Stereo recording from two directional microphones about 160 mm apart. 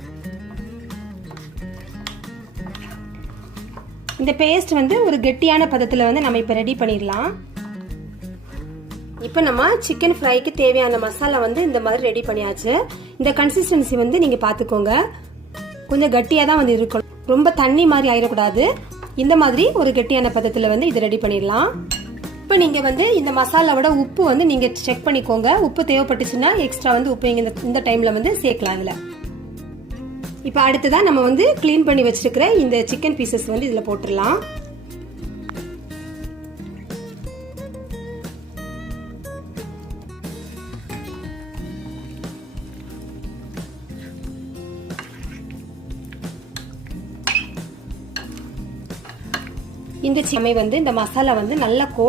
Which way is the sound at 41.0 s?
Centre (ahead or behind).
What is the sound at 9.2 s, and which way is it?
A woman's voice, 30° right (ahead or behind).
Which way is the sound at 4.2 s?
40° right (ahead or behind).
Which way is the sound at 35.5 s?
Centre (ahead or behind).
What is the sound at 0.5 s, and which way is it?
Music, centre (ahead or behind).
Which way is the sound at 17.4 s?
30° right (ahead or behind).